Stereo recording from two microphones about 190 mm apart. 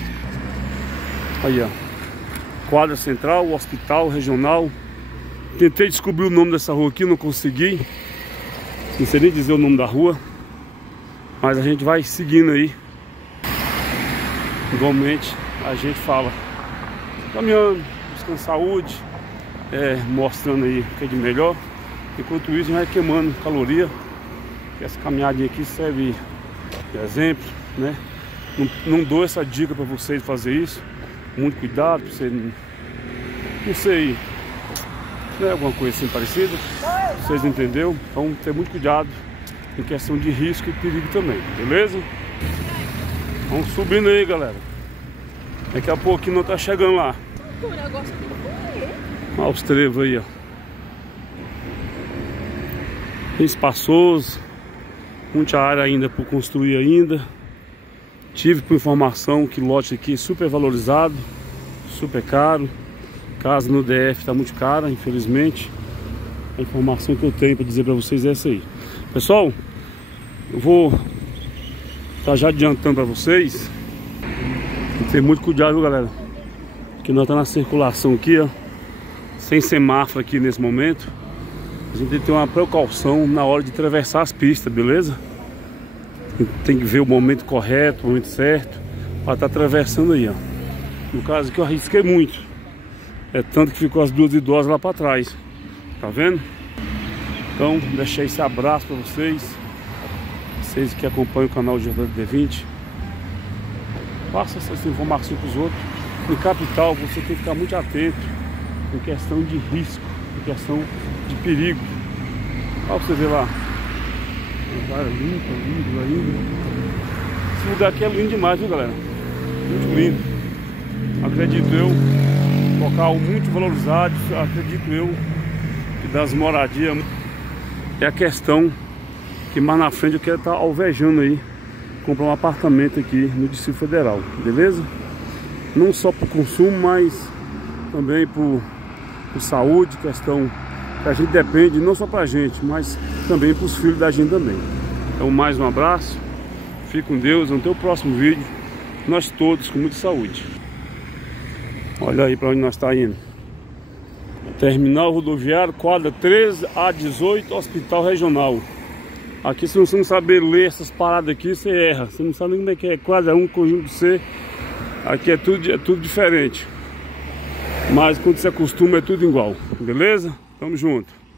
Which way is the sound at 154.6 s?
30° left (ahead or behind).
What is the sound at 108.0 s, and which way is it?
Speech, 5° right (ahead or behind).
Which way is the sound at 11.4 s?
15° left (ahead or behind).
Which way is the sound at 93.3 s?
30° left (ahead or behind).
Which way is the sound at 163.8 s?
20° left (ahead or behind).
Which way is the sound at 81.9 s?
15° left (ahead or behind).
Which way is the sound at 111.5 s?
10° right (ahead or behind).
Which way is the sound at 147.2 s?
5° left (ahead or behind).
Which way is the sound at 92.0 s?
35° left (ahead or behind).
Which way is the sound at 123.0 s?
Centre (ahead or behind).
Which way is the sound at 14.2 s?
65° left (ahead or behind).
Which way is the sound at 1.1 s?
30° left (ahead or behind).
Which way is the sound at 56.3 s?
40° left (ahead or behind).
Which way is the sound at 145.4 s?
15° right (ahead or behind).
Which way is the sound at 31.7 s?
10° right (ahead or behind).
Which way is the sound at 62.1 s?
20° left (ahead or behind).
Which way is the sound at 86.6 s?
15° left (ahead or behind).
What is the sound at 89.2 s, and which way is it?
Speech, 5° left (ahead or behind).